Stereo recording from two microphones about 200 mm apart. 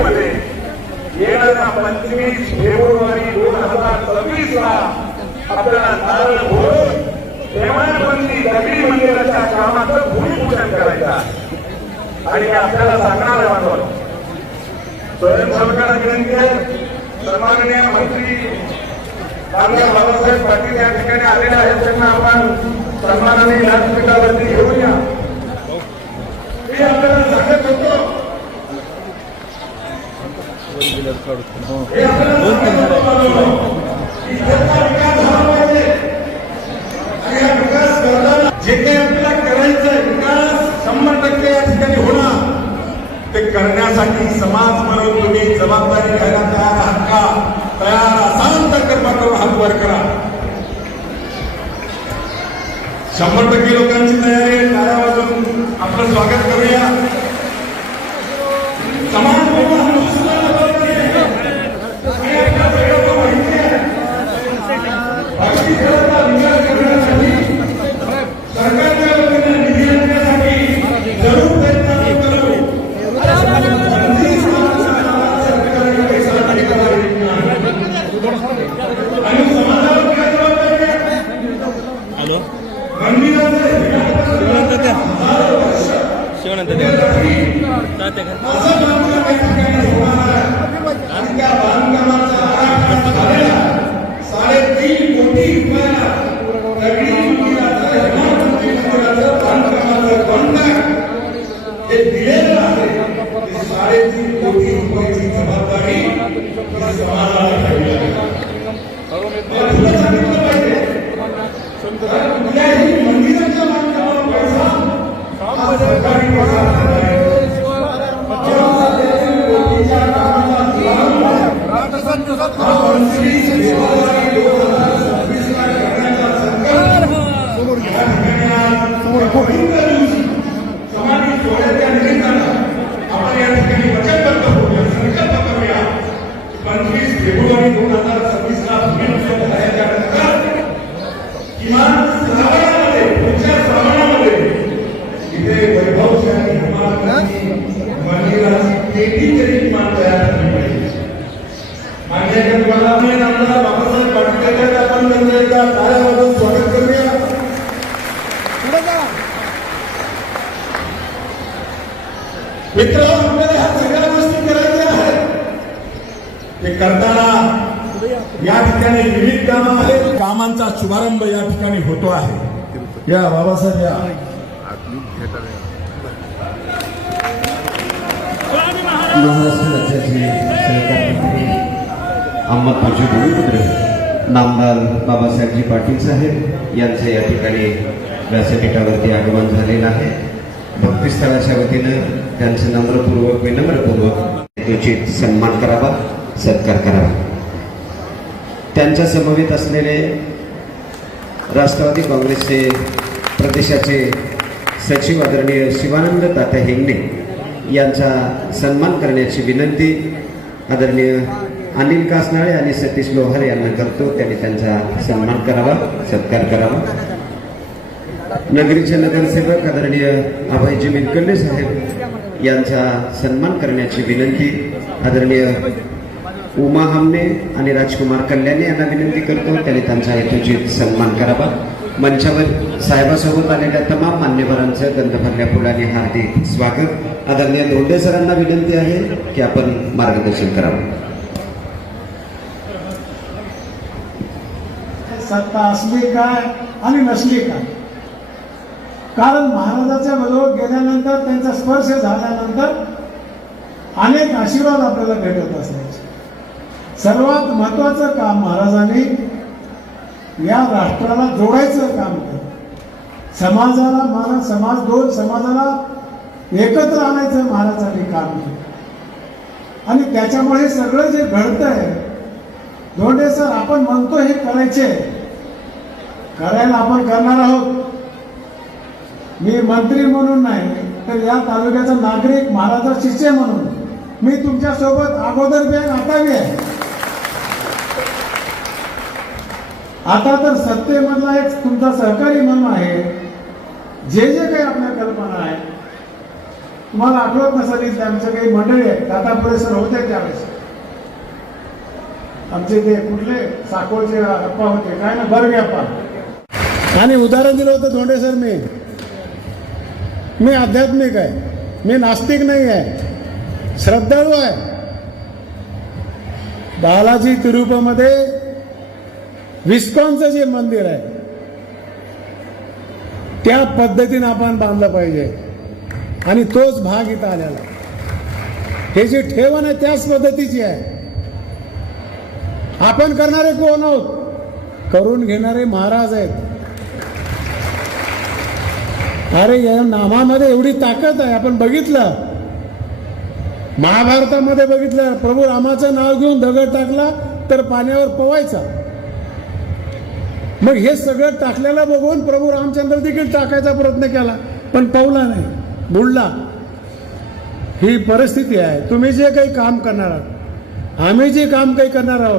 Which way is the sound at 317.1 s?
75° right (ahead or behind).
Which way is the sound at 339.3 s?
60° right (ahead or behind).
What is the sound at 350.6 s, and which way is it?
A man's voice, 60° right (ahead or behind).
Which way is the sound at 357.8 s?
60° right (ahead or behind).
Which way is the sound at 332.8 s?
60° right (ahead or behind).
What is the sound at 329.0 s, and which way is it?
A man's voice, 65° right (ahead or behind).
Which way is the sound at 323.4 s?
65° right (ahead or behind).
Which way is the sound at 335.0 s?
60° right (ahead or behind).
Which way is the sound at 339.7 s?
65° right (ahead or behind).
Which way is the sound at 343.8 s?
65° right (ahead or behind).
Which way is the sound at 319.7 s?
65° right (ahead or behind).